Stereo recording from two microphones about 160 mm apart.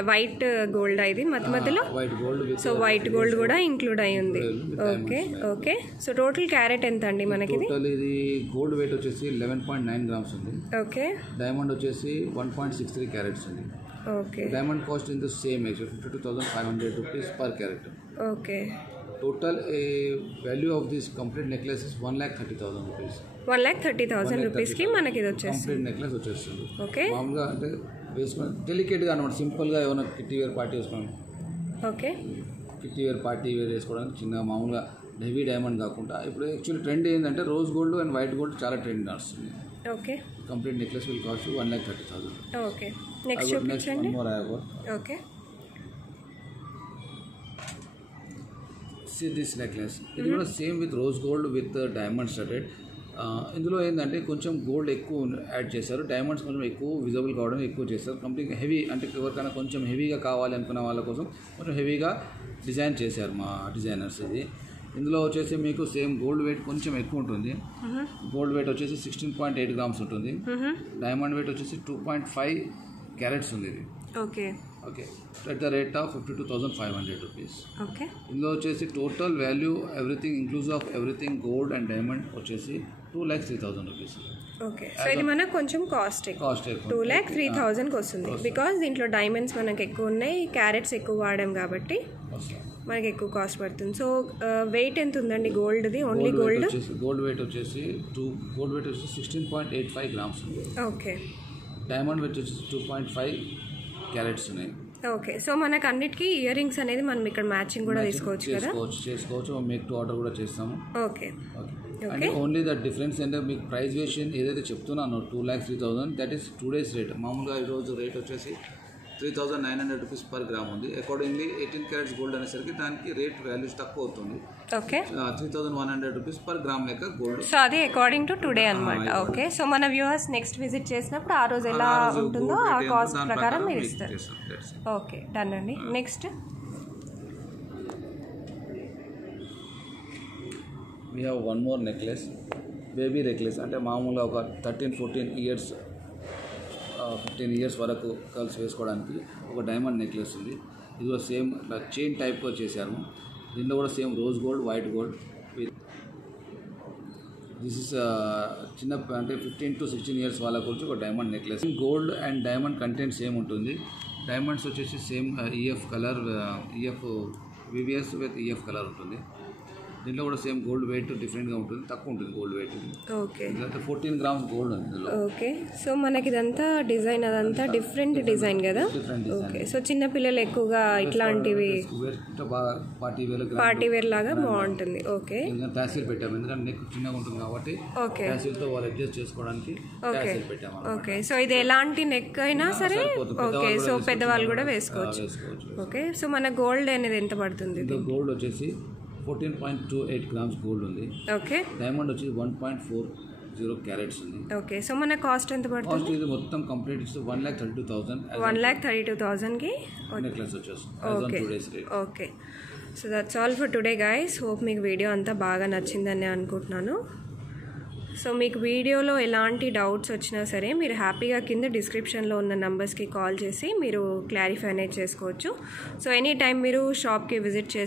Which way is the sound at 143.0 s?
15° left (ahead or behind).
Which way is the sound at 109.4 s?
5° left (ahead or behind).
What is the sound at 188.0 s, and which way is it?
A woman's voice, 5° right (ahead or behind).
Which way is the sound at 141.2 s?
15° left (ahead or behind).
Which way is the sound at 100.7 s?
10° right (ahead or behind).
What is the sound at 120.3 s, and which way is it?
A woman's voice, 5° right (ahead or behind).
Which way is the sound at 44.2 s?
15° left (ahead or behind).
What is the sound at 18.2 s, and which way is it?
A woman's voice, 10° right (ahead or behind).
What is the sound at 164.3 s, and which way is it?
Speech, 5° left (ahead or behind).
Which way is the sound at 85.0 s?
5° right (ahead or behind).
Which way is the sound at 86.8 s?
Centre (ahead or behind).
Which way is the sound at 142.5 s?
Centre (ahead or behind).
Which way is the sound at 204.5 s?
5° right (ahead or behind).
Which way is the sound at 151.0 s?
5° right (ahead or behind).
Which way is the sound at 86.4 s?
10° left (ahead or behind).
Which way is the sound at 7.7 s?
5° left (ahead or behind).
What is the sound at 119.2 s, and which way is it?
Speech, 20° right (ahead or behind).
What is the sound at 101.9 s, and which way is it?
Speech, 5° left (ahead or behind).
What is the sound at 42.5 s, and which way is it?
Speech, 10° right (ahead or behind).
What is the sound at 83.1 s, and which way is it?
Speech, 5° left (ahead or behind).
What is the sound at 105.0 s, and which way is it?
A woman's voice, 10° right (ahead or behind).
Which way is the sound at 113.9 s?
Centre (ahead or behind).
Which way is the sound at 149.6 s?
Centre (ahead or behind).